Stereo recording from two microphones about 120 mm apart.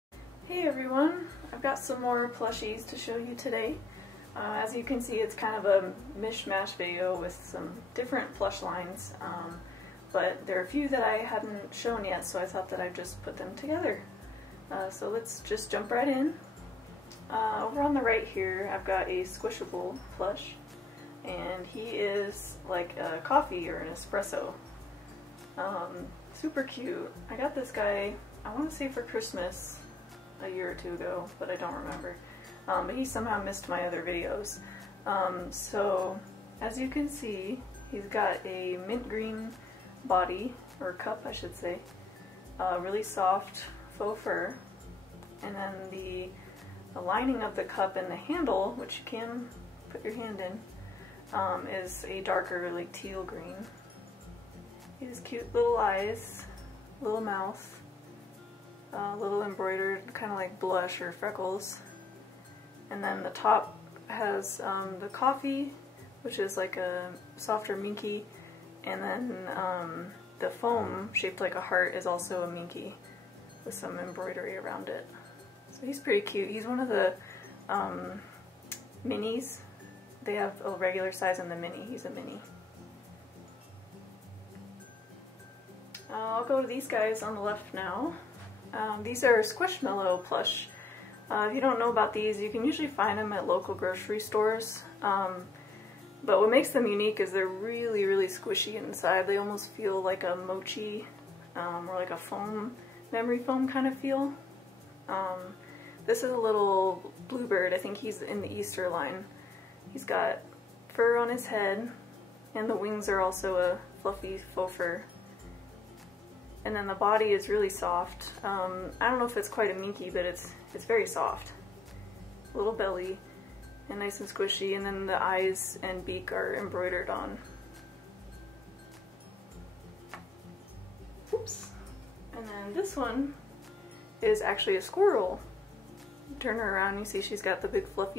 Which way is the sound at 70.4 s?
25° left (ahead or behind).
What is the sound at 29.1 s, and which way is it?
A woman's voice, 20° left (ahead or behind).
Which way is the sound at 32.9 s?
20° left (ahead or behind).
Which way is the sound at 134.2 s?
25° left (ahead or behind).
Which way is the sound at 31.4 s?
20° left (ahead or behind).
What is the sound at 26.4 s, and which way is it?
A woman's voice, 20° left (ahead or behind).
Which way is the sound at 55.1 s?
20° left (ahead or behind).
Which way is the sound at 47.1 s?
20° left (ahead or behind).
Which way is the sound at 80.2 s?
20° left (ahead or behind).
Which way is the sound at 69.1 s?
25° left (ahead or behind).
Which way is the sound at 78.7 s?
20° left (ahead or behind).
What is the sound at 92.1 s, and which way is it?
A woman's voice, 20° left (ahead or behind).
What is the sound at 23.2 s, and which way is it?
A woman's voice, 20° left (ahead or behind).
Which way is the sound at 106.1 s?
20° left (ahead or behind).